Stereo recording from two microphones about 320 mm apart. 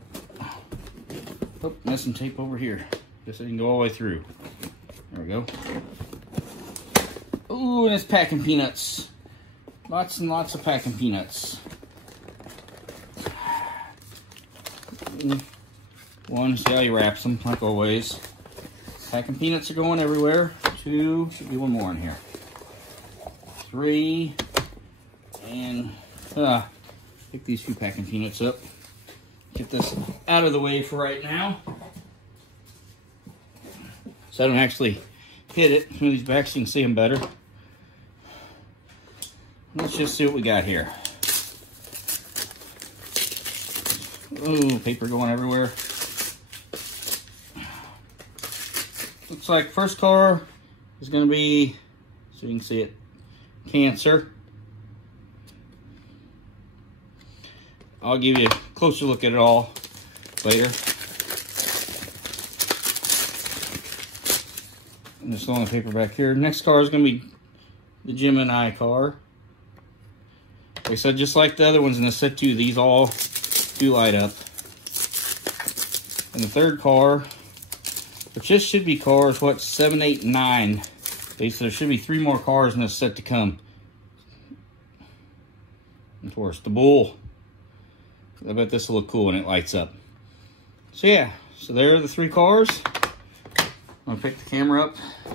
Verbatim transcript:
Oh, there's some tape over here, just so you can go all the way through. There we go. Ooh, and it's packing peanuts. Lots and lots of packing peanuts. One, see how he wraps them, like always. Packing peanuts are going everywhere. Two, should be one more in here. Three, and uh, pick these few packing peanuts up. Get this out of the way for right now, so I don't actually hit it. Some of these back so you can see them better. Let's just see what we got here. Ooh, paper going everywhere. Looks like first color is going to be, so you can see it, Cancer. I'll give you a closer look at it all later. I'm just throwing the paper back here. Next car is going to be the Gemini car. Like I said, just like the other ones in the set two, these all do light up. And the third car, which this should be cars, what, seven, eight, nine. So there should be three more cars in this set to come. Of course, the Bull. I bet this will look cool when it lights up. So yeah, so there are the three cars. I'm gonna pick the camera up.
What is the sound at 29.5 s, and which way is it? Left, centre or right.
Speech, left.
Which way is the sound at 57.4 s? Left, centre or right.
Centre.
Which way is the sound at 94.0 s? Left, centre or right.
Centre.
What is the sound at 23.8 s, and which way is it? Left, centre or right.
Speech, centre.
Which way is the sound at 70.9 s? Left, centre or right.
Centre.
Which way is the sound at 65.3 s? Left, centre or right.
Centre.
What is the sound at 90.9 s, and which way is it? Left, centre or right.
Speech, left.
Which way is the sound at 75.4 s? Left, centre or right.
Centre.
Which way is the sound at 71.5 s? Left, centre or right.
Centre.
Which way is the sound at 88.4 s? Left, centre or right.
Left.